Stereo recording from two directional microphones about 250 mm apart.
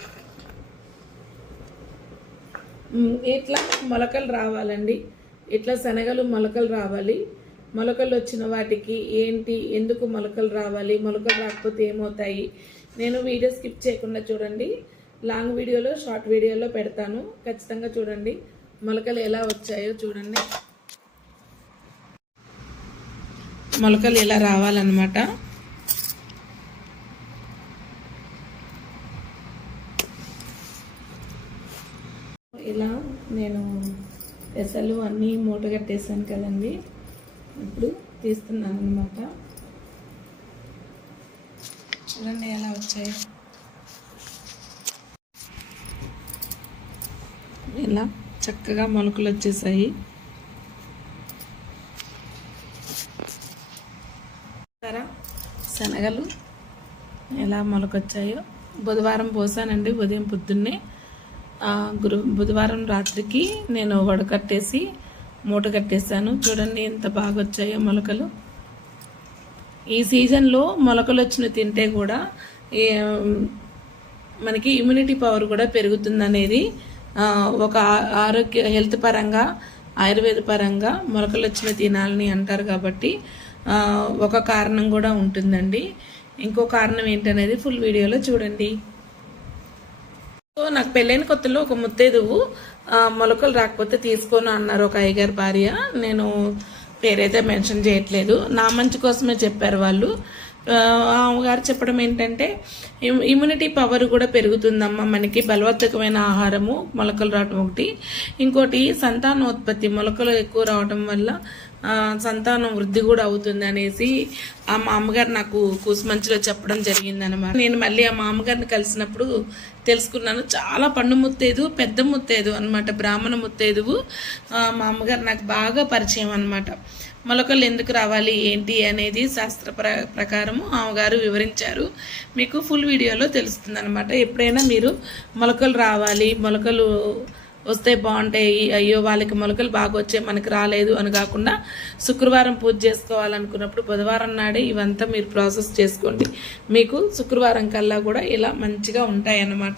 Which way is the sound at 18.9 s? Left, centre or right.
Centre.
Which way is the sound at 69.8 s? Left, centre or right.
Centre.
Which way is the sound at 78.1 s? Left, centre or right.
Centre.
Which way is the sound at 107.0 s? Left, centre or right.
Centre.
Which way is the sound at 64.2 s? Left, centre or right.
Centre.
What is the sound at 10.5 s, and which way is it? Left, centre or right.
A woman's voice, centre.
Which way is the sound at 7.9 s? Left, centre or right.
Centre.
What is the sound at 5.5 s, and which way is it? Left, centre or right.
Speech, centre.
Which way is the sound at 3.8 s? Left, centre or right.
Centre.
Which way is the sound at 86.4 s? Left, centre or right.
Centre.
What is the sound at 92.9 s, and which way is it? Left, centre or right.
Speech, centre.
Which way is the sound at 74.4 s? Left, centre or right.
Centre.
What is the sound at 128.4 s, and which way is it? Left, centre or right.
A man's voice, centre.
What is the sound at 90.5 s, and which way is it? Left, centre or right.
Speech, centre.